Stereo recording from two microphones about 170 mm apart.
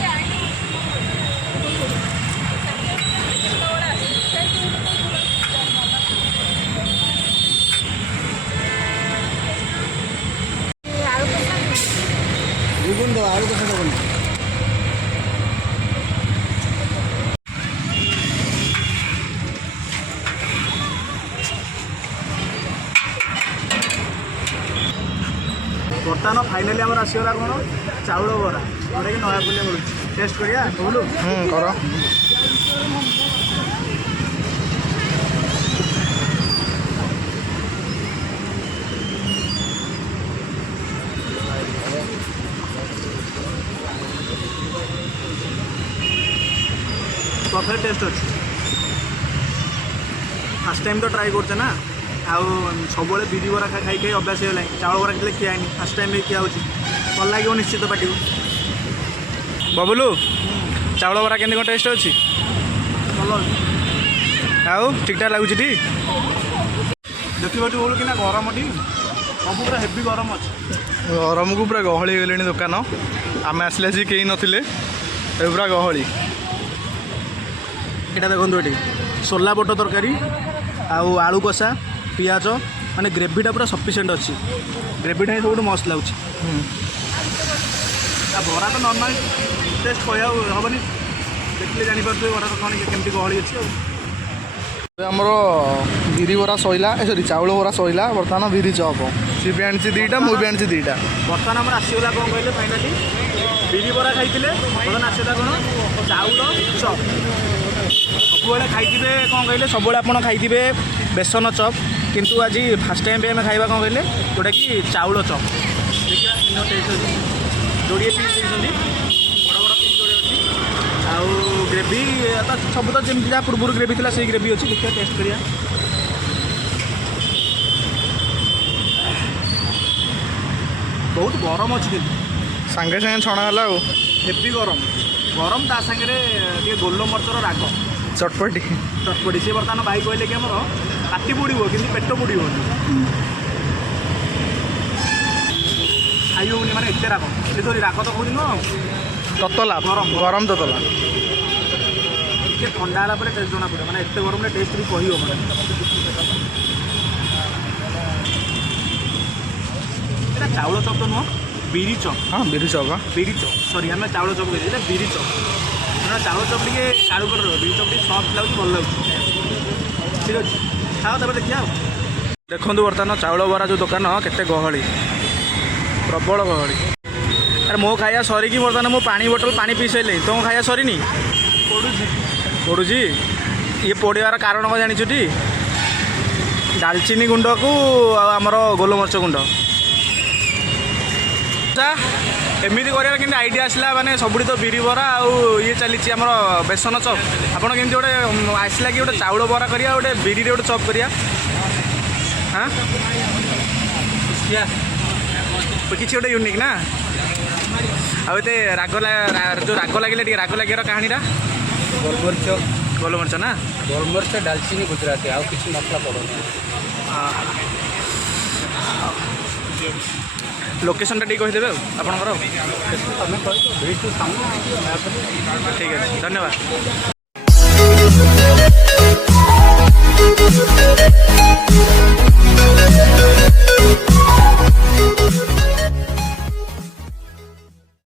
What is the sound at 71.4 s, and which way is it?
Speech, 10° left (ahead or behind).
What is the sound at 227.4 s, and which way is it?
Music, centre (ahead or behind).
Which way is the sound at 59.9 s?
10° left (ahead or behind).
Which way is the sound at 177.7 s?
5° left (ahead or behind).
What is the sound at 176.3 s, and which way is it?
Speech, centre (ahead or behind).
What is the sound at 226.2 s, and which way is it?
Speech, centre (ahead or behind).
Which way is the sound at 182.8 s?
5° left (ahead or behind).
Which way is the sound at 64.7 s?
15° left (ahead or behind).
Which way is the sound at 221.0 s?
10° left (ahead or behind).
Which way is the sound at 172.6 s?
Centre (ahead or behind).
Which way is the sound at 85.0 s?
15° left (ahead or behind).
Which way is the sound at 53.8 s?
10° left (ahead or behind).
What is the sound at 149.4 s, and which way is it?
Speech, 10° left (ahead or behind).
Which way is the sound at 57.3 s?
10° left (ahead or behind).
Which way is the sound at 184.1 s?
5° left (ahead or behind).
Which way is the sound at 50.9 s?
10° left (ahead or behind).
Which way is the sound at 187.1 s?
20° left (ahead or behind).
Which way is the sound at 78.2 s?
30° left (ahead or behind).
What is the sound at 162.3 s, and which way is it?
Speech, 5° left (ahead or behind).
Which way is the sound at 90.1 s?
Centre (ahead or behind).